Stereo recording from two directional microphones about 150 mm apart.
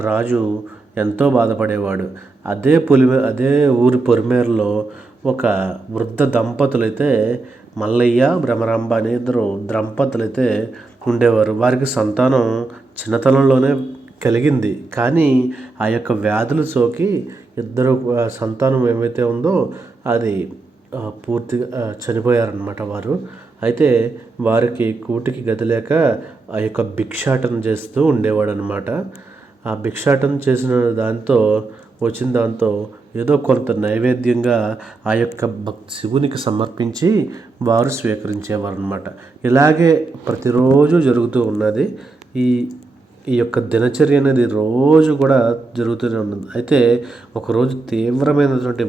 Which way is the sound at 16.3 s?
15° right (ahead or behind).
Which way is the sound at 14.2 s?
20° right (ahead or behind).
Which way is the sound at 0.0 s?
15° right (ahead or behind).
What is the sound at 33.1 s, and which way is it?
A man's voice, 10° right (ahead or behind).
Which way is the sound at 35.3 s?
25° right (ahead or behind).